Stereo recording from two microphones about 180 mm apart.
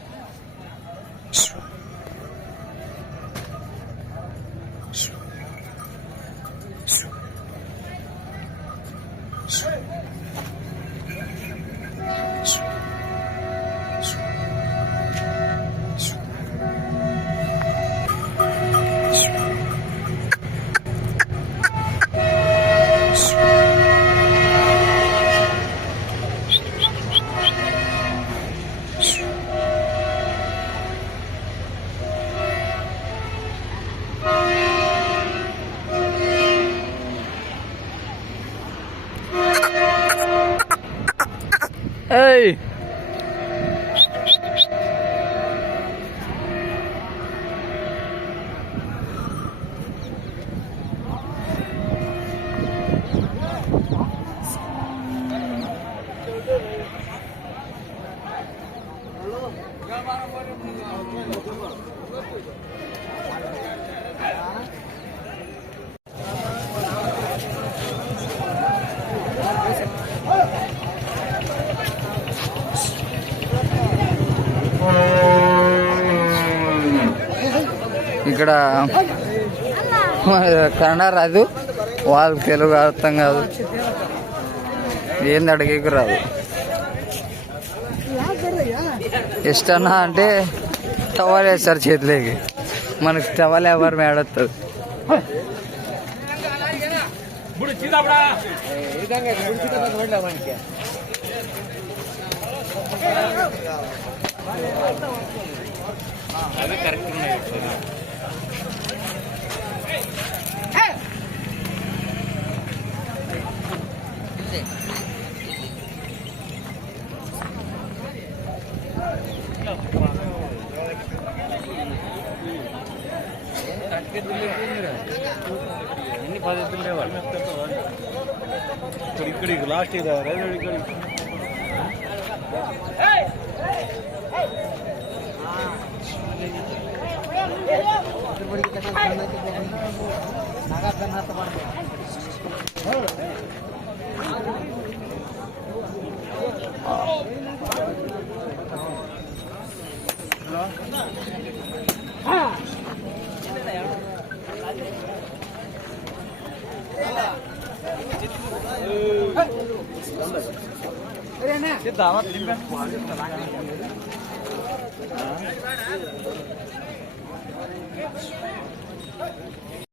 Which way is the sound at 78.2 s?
10° right (ahead or behind).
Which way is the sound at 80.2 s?
40° right (ahead or behind).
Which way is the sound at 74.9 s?
40° right (ahead or behind).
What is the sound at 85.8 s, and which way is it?
A man's voice, 5° left (ahead or behind).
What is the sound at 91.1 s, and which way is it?
Speech, 30° right (ahead or behind).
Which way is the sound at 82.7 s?
5° left (ahead or behind).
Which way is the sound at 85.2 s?
15° right (ahead or behind).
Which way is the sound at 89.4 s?
25° right (ahead or behind).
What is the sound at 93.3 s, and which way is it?
Speech, 15° left (ahead or behind).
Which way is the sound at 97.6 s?
60° right (ahead or behind).